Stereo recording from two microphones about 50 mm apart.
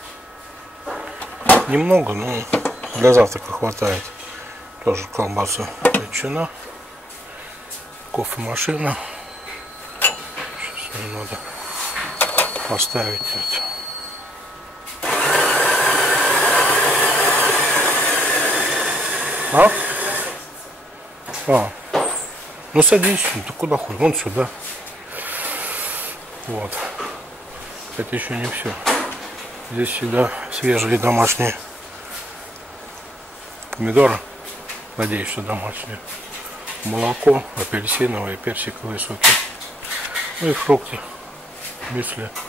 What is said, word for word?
Немного, но для завтрака хватает. Тоже колбаса, ветчина, кофемашина. Сейчас мне надо поставить это. А? А. Ну садись, ну ты куда ходишь? Вон сюда. Вот. Это еще не все. Здесь всегда свежие домашние помидоры. Надеюсь, что домашние. Молоко, апельсиновые, персиковые соки. Ну и фрукты. Мюсли.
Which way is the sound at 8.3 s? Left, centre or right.
Right.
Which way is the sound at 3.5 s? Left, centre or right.
Right.